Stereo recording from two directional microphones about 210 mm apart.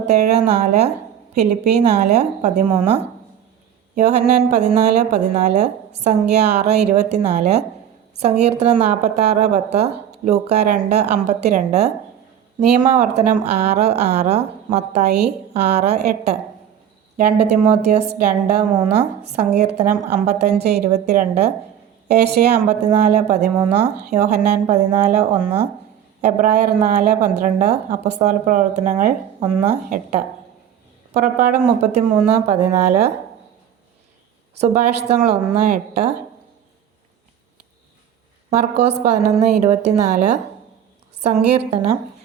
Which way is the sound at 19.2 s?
50° right (ahead or behind).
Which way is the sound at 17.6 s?
30° right (ahead or behind).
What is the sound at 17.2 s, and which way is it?
Speech, 50° right (ahead or behind).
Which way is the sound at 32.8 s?
30° right (ahead or behind).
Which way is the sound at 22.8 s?
30° right (ahead or behind).